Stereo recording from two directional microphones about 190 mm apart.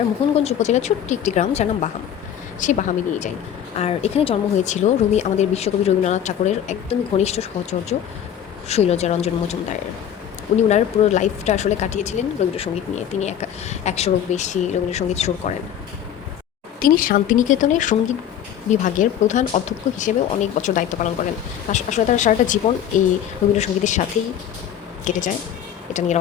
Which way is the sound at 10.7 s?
35° left (ahead or behind).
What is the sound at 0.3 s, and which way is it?
Speech, 35° left (ahead or behind).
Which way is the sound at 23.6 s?
40° left (ahead or behind).